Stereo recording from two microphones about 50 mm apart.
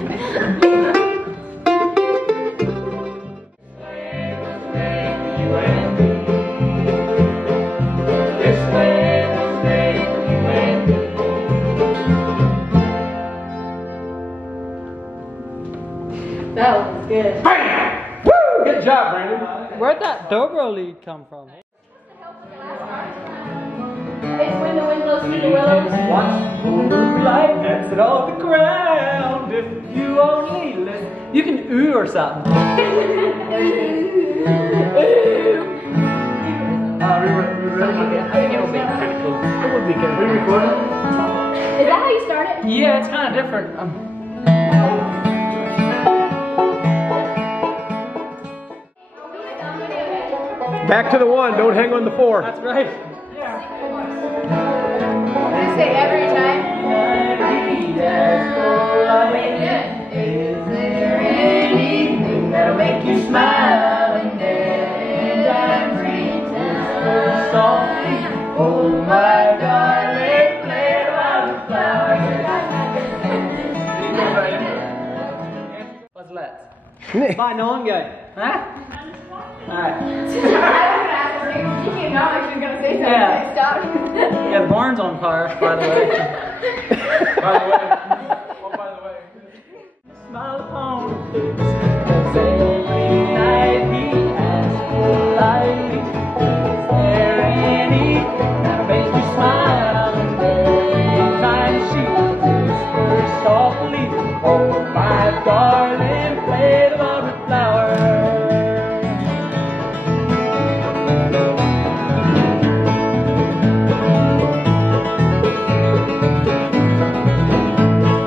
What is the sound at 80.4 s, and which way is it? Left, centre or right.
Music, right.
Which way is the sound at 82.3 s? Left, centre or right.
Left.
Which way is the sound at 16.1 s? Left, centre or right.
Right.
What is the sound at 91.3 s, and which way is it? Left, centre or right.
Music, left.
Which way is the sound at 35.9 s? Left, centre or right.
Right.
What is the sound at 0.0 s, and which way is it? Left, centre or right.
Music, right.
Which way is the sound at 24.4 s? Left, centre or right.
Right.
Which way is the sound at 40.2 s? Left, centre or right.
Right.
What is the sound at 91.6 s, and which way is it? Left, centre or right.
Music, centre.